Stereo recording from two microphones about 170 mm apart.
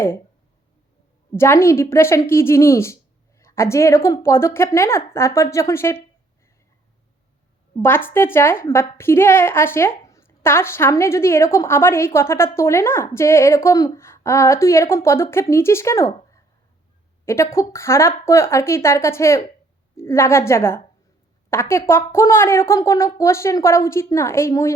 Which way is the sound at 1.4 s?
15° left (ahead or behind).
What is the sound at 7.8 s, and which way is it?
A woman's voice, 15° left (ahead or behind).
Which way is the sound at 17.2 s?
15° left (ahead or behind).